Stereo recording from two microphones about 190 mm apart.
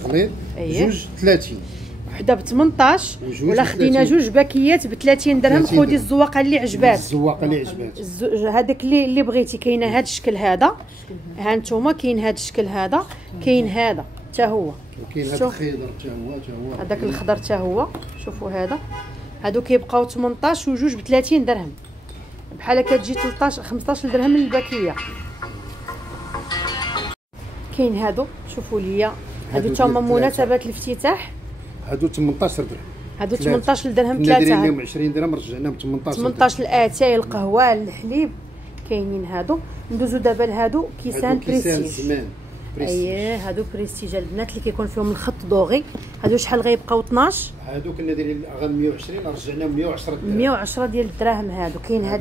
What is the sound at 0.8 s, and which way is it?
Speech, 50° right (ahead or behind).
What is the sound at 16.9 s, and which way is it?
A woman's voice, 5° right (ahead or behind).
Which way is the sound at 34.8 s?
10° right (ahead or behind).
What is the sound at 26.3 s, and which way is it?
Music, 20° left (ahead or behind).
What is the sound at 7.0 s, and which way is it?
Speech, 35° right (ahead or behind).